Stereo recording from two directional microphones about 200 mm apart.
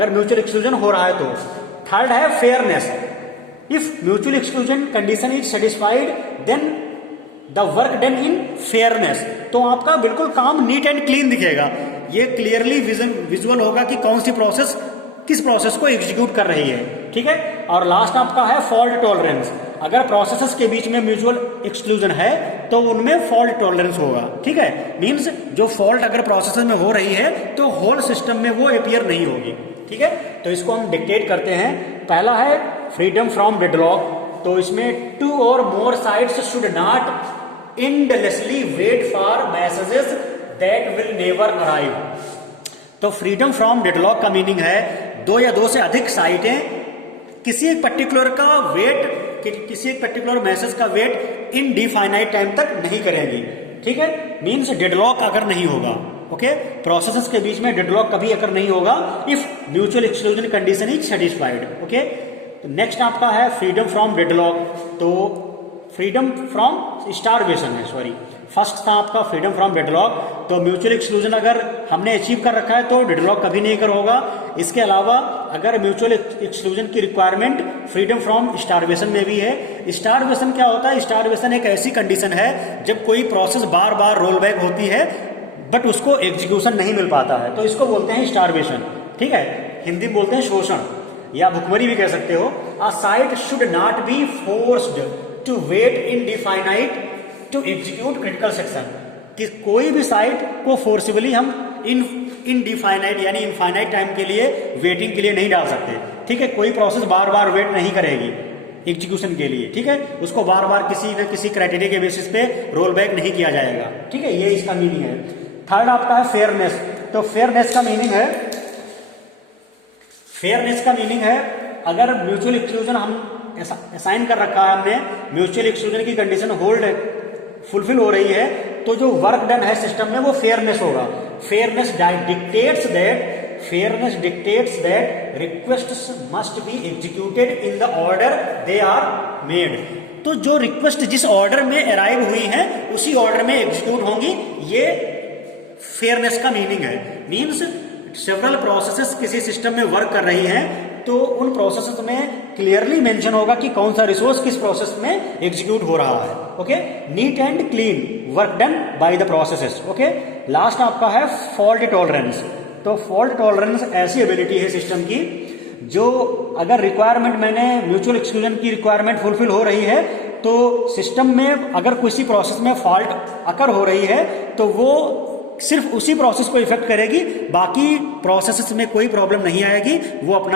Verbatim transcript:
अगर mutual exclusion हो रहा है तो। थर्ड है fairness, if mutual exclusion condition is satisfied then the work done in fairness, तो आपका बिल्कुल काम नीट एंड क्लीन दिखेगा, ये क्लियरली विजन विजुअल होगा कि कौन सी प्रोसेस किस प्रोसेस को एग्जीक्यूट कर रही है, ठीक है। और लास्ट आपका है फॉल्ट टॉलरेंस, अगर प्रोसेसेस के बीच में म्यूचुअल एक्सक्लूजन है तो उनमें फॉल्ट टॉलरेंस होगा, ठीक है। मींस जो फॉल्ट अगर प्रोसेसेस में हो रही है तो होल सिस्टम में वो अपीयर नहीं होगी, ठीक है। तो इसको हम डिक्टेट करते हैं। पहला है फ्रीडम फ्रॉम डेडलॉक, तो इसमें टू और मोर sides should not इंडलेसली wait for messages that will never arrive. तो फ्रीडम फ्रॉम डेडलॉक का मीनिंग है दो या दो से अधिक साइटें किसी एक पर्टिकुलर का वेट कि, किसी एक पर्टिकुलर मैसेज का वेट इनडिफाइनाइट टाइम तक नहीं करेंगी, ठीक है। मींस डेडलॉक अगर नहीं होगा, ओके, प्रोसेसेस के बीच में डेडलॉक कभी अगर नहीं होगा if mutual exclusion condition is satisfied, okay. तो नेक्स्ट आपका है फ्रीडम फ्रॉम डेडलॉक, तो फ्रीडम फ्रॉम स्टारवेशन है, सॉरी फर्स्ट था आपका फ्रीडम फ्रॉम डेडलॉक। तो म्यूचुअल एक्सक्लूजन अगर हमने अचीव कर रखा है तो डेडलॉक कभी नहीं कर होगा। इसके अलावा अगर म्यूचुअल एक्सक्लूजन की रिक्वायरमेंट फ्रीडम फ्रॉम स्टारवेशन में भी है। स्टारवेशन क्या होता है? स्टारवेशन एक ऐसी कंडीशन है जब कोई प्रोसेस बार बार रोल बैक होती है बट उसको एग्जीक्यूशन नहीं मिल पाता है, तो इसको बोलते हैं स्टारवेशन, ठीक है। हिंदी में बोलते हैं शोषण या भुखमरी भी कह सकते हो। अ site should not be forced to wait indefinite to execute critical section, कि कोई भी साइट को फोर्सिबली हम इन इनडिफाइनाइट यानी इनफाइनाइट टाइम के लिए वेटिंग के लिए नहीं डाल सकते, ठीक है। कोई प्रोसेस बार बार वेट नहीं करेगी एग्जीक्यूशन के लिए, ठीक है। उसको बार बार किसी न किसी क्राइटेरिया के बेसिस पे रोल बैक नहीं किया जाएगा, ठीक है। ये इसका मीनिंग है। थर्ड आपका है फेयरनेस, तो फेयरनेस का मीनिंग है फेयरनेस का मीनिंग है अगर म्यूचुअल एक्सक्लूजन हम असाइन कर रखा है हमने, म्यूचुअल एक्सक्लूजन की कंडीशन होल्ड फुलफिल हो रही है तो जो वर्क डन है सिस्टम में वो फेयरनेस होगा। Fairness dictates that fairness dictates that requests must be executed in the order they are made, तो जो रिक्वेस्ट जिस ऑर्डर में अराइव हुई है उसी ऑर्डर में एग्जीक्यूट होंगी, ये फेयरनेस का मीनिंग है। मीन्स सेवरल प्रोसेसेस किसी सिस्टम में वर्क कर रही हैं तो उन प्रोसेसेस में क्लियरली मेंशन होगा कि कौन सा रिसोर्स किस प्रोसेस में एग्जीक्यूट हो रहा है, okay. Neat and clean work done by the processes, okay. Last आपका है फॉल्ट टॉलरेंस, तो फॉल्ट टॉलरेंस ऐसी एबिलिटी है सिस्टम की जो अगर रिक्वायरमेंट मैंने म्यूचुअल एक्सक्लूजन की रिक्वायरमेंट फुलफिल हो रही है तो सिस्टम में अगर किसी प्रोसेस में फॉल्ट अकर हो रही है तो वो सिर्फ उसी प्रोसेस को इफेक्ट करेगी, बाकी प्रोसेसेस में कोई प्रॉब्लम नहीं आएगी, वो अपना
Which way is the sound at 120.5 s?
35° left (ahead or behind).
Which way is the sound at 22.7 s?
35° left (ahead or behind).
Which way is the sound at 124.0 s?
40° left (ahead or behind).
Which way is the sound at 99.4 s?
35° left (ahead or behind).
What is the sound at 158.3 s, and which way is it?
A man's voice, 30° left (ahead or behind).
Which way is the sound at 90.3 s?
35° left (ahead or behind).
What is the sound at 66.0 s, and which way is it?
A man's voice, 30° left (ahead or behind).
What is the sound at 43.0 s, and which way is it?
A man's voice, 35° left (ahead or behind).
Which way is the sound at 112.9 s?
40° left (ahead or behind).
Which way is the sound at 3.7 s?
20° left (ahead or behind).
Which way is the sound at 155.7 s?
35° left (ahead or behind).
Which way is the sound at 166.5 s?
25° left (ahead or behind).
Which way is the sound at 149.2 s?
55° left (ahead or behind).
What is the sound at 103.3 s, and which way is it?
A man's voice, 35° left (ahead or behind).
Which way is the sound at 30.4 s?
30° left (ahead or behind).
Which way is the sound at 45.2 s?
50° left (ahead or behind).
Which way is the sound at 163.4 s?
20° left (ahead or behind).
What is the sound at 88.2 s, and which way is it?
A man's voice, 30° left (ahead or behind).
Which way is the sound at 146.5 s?
55° left (ahead or behind).